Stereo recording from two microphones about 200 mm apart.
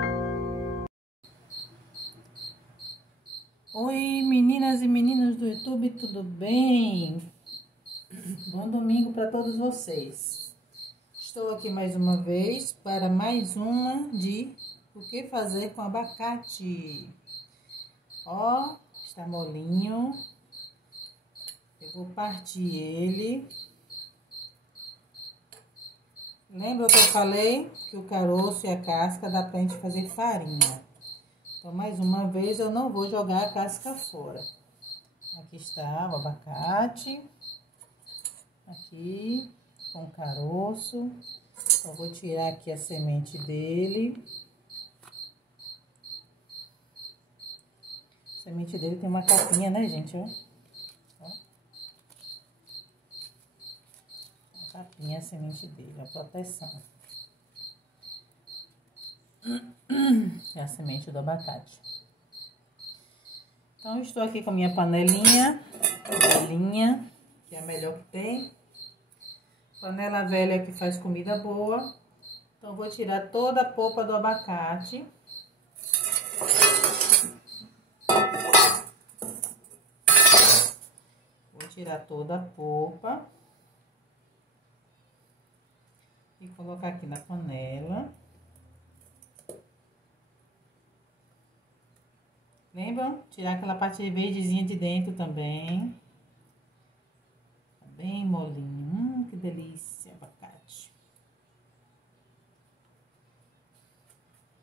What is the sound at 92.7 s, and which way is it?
A woman's voice, 20° left (ahead or behind).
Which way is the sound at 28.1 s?
20° left (ahead or behind).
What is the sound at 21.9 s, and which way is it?
Speech, 20° left (ahead or behind).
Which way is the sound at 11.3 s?
25° left (ahead or behind).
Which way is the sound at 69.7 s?
20° left (ahead or behind).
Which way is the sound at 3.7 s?
10° left (ahead or behind).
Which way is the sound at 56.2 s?
25° left (ahead or behind).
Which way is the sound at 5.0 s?
25° left (ahead or behind).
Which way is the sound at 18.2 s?
20° left (ahead or behind).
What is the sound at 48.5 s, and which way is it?
Speech, 25° left (ahead or behind).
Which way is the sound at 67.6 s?
30° left (ahead or behind).